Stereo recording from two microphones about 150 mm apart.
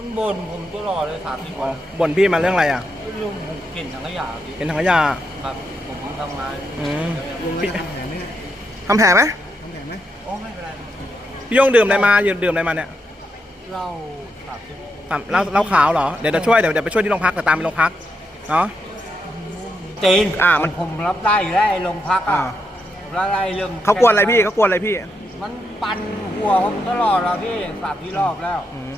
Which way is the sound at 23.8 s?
15° left (ahead or behind).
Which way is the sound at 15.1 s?
5° right (ahead or behind).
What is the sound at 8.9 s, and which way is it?
Speech, 20° right (ahead or behind).